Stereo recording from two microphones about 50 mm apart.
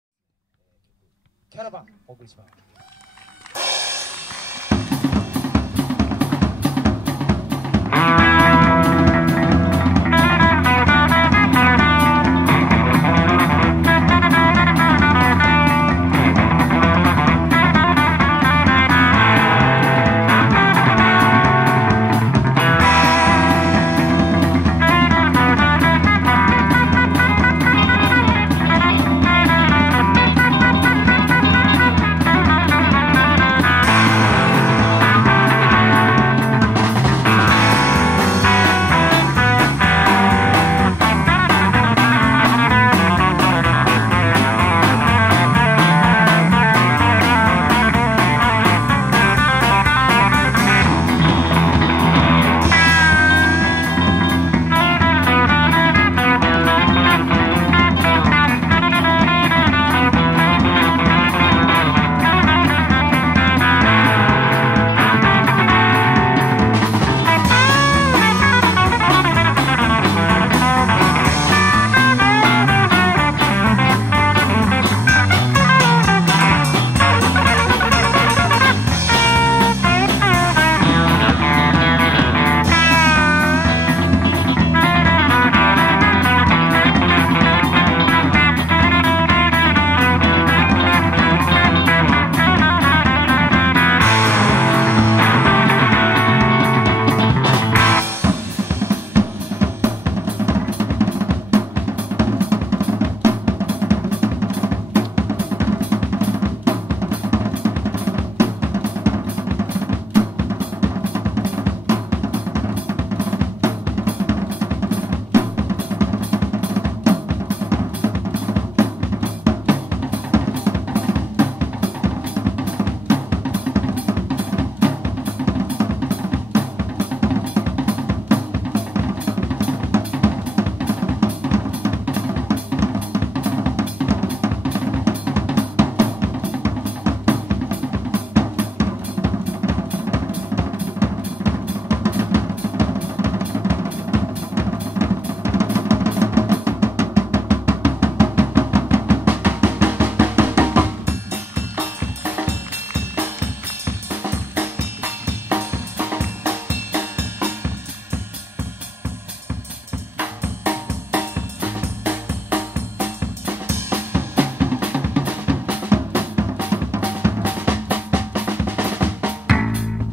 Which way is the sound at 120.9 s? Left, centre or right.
Right.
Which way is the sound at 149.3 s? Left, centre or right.
Right.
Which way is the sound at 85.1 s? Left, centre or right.
Left.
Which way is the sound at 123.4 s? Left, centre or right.
Right.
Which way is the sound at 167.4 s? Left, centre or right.
Right.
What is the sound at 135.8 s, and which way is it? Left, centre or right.
Drum, right.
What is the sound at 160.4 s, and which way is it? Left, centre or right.
Music, right.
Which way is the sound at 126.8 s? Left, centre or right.
Right.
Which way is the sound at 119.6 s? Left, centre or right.
Right.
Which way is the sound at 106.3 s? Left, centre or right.
Right.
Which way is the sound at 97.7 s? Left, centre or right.
Left.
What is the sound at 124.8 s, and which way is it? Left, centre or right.
Drum, right.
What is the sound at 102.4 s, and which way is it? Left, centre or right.
Drum, right.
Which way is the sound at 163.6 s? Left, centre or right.
Right.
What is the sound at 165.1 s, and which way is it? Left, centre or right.
Drum, right.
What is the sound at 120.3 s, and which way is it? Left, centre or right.
Drum, right.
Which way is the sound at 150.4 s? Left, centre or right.
Right.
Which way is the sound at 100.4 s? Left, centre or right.
Right.